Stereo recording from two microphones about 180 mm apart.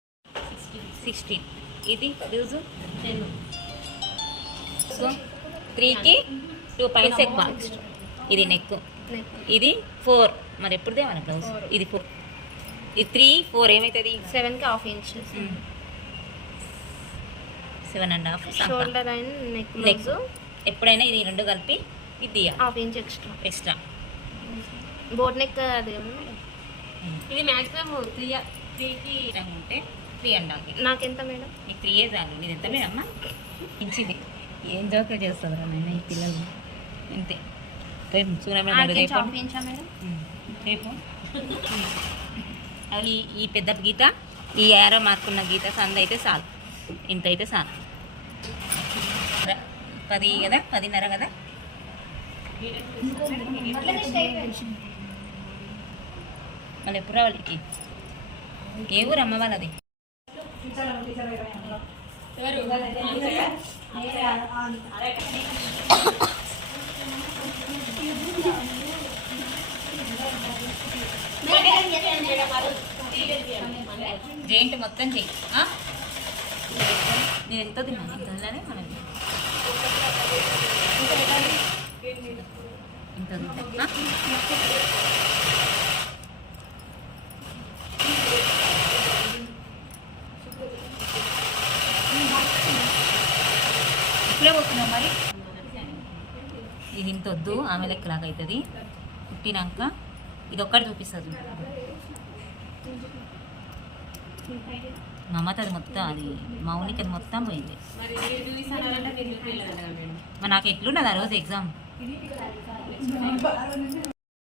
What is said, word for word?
Sixteen. ఇది loose ten. So త్రీకి two points ఎక్కువ. ఇది నెక్, ఇది ఫోర్. మరి ఎప్పుడు తేవాలి బ్లౌజ్? ఇది ఫోర్, ఇది త్రీ ఫోర్ ఏమవుతుంది? సెవెన్కి half inches, seven and half. Shoulder and neck neck ఎప్పుడైనా ఇది రెండు కలిపి ఇది half inch extra extra boat neck. అది ఇది మ్యాక్సిమం త్రీ త్రీకి ఉంటే త్రీ అండ్ హాఫ్. నాకు ఎంత మేడం? నీకు త్రీ ఏ చాలు. నీది ఎంత మేడం? అమ్మ ఇంచిది ఏం జోకర్ చేస్తుందిరా నాయన ఈ పిల్లలు. అంతే. రేపు చూడమేడం రేపు అది ఈ పెద్ద గీత, ఈ ఏరో మార్కున్న గీత సంద అయితే చాలు. ఇంత అయితే చాలు. పది కదా, పదిన్నర కదా. మళ్ళీ ఎప్పుడు రావాలి? ఏ ఊరు అమ్మ వాళ్ళది? జెయింట్ మొత్తం చెయ్యి. నేను ఎంతో తిన్నాను ఇంతలోనే. మనం ఇంత ఇప్పుడే పోతున్నావు మరి. ఇది ఇంత వద్దు, ఆమె లెక్కలాగా అవుతుంది. పుట్టినాక ఇది ఒక్కటి చూపిస్తుంది. మమత అది మొత్తం, అది మౌనికి అది మొత్తం పోయింది. మరి నాకు ఎట్లున్నది ఆ రోజు ఎగ్జామ్?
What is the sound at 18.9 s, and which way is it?
Speech, 30° left (ahead or behind).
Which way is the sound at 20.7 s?
70° right (ahead or behind).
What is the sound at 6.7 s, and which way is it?
A woman's voice, 50° right (ahead or behind).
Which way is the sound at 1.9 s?
60° right (ahead or behind).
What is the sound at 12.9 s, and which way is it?
Speech, 75° right (ahead or behind).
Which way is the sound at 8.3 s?
80° right.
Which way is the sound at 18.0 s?
60° right (ahead or behind).